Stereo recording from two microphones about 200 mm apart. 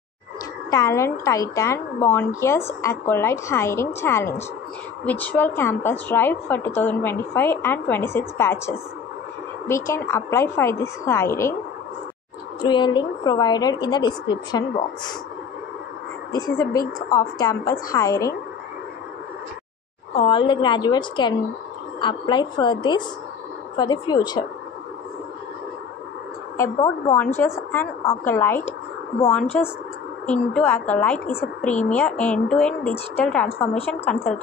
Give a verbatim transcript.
Talent Titan Bondier's Acolyte Hiring Challenge. Virtual Campus Drive for twenty twenty-five and twenty-six batches. We can apply for this hiring through a link provided in the description box. This is a big off-campus hiring. All the graduates can apply for this for the future. About Bondiers and Acolyte. Bondiers into Acolyte is a premier end-to-end digital transformation consulting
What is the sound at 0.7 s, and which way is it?
A woman's voice, 15° left (ahead or behind).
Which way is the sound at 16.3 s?
15° left (ahead or behind).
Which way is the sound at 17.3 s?
15° left (ahead or behind).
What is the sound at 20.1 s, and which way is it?
A woman's voice, 25° left (ahead or behind).